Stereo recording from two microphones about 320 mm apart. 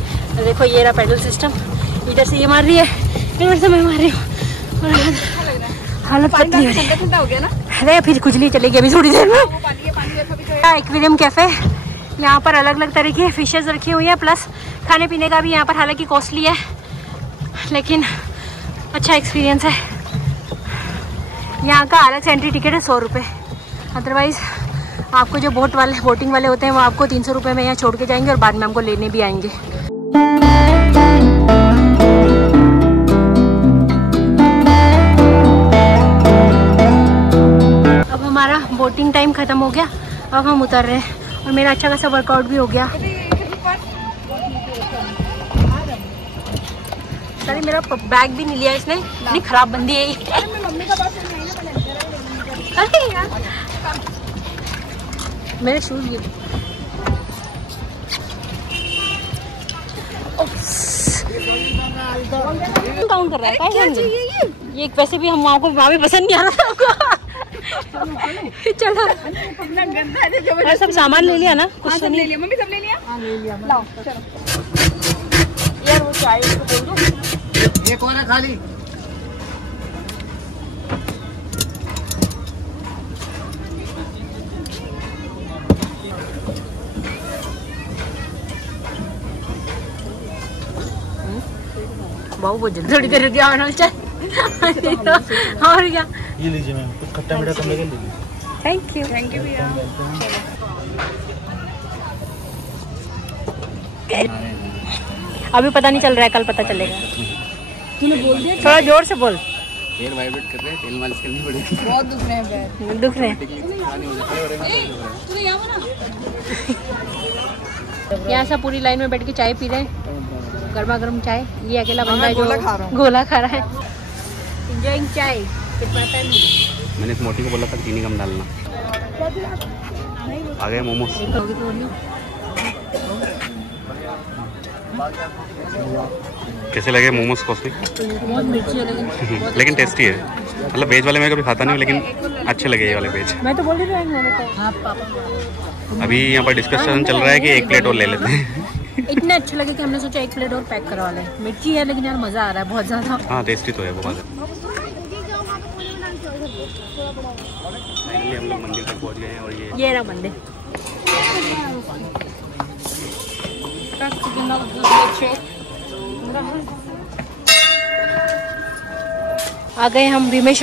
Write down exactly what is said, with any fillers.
देखो ये रहा पेडल सिस्टम, इधर से ये मार रही है, इधर से मैं मार रही हूँ। हालत पतली हो गया ना। अरे फिर कुछ नहीं चलेगी अभी थोड़ी देर में। एक्वेरियम कैफे, यहाँ पर अलग अलग तरह की फिशेज रखी हुई है, प्लस खाने पीने का भी यहाँ पर, हालांकि कॉस्टली है लेकिन अच्छा एक्सपीरियंस है। यहाँ का अलग से एंट्री टिकट है सौ रुपये, अदरवाइज़ आपको जो बोट वाले बोटिंग वाले होते हैं वो आपको तीन सौ रुपये में यहाँ छोड़ के जाएंगे और बाद में हमको लेने भी आएंगे। अब हमारा बोटिंग टाइम ख़त्म हो गया, अब हम उतर रहे हैं और मेरा अच्छा खासा वर्कआउट भी हो गया। सर मेरा बैग भी नहीं लिया इसने, इतनी खराब बंदी है। अरे यार मेरे शूज भी। काउंट कर रहा है क्या चाहिए? ये वैसे भी हम वहाँ को वहाँ भी पसंद नहीं आ रहा था। चलो सब सामान ले लिया ना? कुछ सब ले लिया मम्मी, सब ले लिया? हाँ ले लिया। लाओ चलो यार वो चाय उसको बोल दो। ये कौन है खाली? बहुत जल्दी थोड़ी देर दिया तो और क्या। ये लीजिए मैम, कुछ खट्टा मीठा कम लगे लीजिए। थैंक यू थैंक यू भैया। अभी पता नहीं चल रहा है, कल पता चलेगा। तूने बोल दिया? थोड़ा जोर से बोल। पैर वाइब्रेट कर रहे हैं, तेल मालिश करनी पड़ेगी। बहुत दुख रहे हैं पैर, दुख रहे हैं। यहाँ सब पूरी लाइन में बैठ के चाय पी रहे हैं, गर्मा गर्म चाय। ये अकेला बंदा है जो गोला खा रहा है, एंजॉयिंग चाय। मैंने इस मोटी को बोला था चीनी कम डालना। आ गए मोमोस। कैसे लगे मोमोस कॉस्टली? बहुत मिर्ची है लेकिन लेकिन टेस्टी है। मतलब वेज वाले मैं कभी खाता नहीं हूँ लेकिन अच्छे लगे ये वाले वेज। मैं तो बोल रही हूँ। अभी यहाँ पर डिस्कशन चल रहा है कि एक प्लेट और ले लेते हैं। इतने अच्छे लगे कि हमने सोचा एक प्लेट और पैक करवा लें। मिर्ची है लेकिन यार मज़ा आ रहा है बहुत ज़्यादा। हाँ टेस्टी तो है बहुत। फाइनली हम लोग मंदिर तक पहुँच गए हैं और ये ये रहा मंदिर। आ गए हम भीमेश्वर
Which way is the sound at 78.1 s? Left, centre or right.
Centre.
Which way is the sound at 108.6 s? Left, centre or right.
Centre.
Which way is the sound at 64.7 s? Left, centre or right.
Centre.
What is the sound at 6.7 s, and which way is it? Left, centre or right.
Speech, left.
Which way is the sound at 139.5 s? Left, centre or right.
Centre.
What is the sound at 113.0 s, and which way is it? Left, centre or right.
Speech, centre.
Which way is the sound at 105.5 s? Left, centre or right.
Centre.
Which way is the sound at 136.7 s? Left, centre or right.
Centre.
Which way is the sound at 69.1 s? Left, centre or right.
Left.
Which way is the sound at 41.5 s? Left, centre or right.
Centre.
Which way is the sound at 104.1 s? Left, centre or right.
Centre.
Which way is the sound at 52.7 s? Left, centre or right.
Centre.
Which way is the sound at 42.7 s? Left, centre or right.
Centre.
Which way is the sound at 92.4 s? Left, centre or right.
Centre.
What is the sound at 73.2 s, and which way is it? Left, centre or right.
A woman's voice, centre.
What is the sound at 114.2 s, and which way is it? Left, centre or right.
Speech, centre.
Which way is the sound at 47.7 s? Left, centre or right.
Centre.